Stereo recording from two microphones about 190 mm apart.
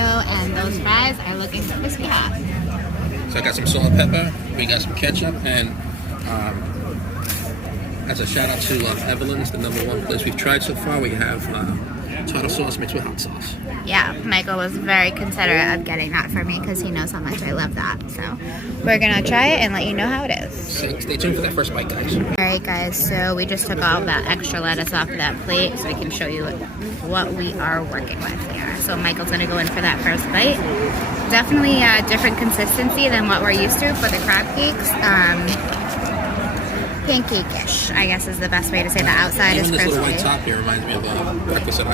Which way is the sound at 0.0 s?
25° left (ahead or behind).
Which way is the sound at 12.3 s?
55° right (ahead or behind).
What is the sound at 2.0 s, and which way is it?
Speech, 35° left (ahead or behind).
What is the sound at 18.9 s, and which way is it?
Speech, centre (ahead or behind).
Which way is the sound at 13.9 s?
Centre (ahead or behind).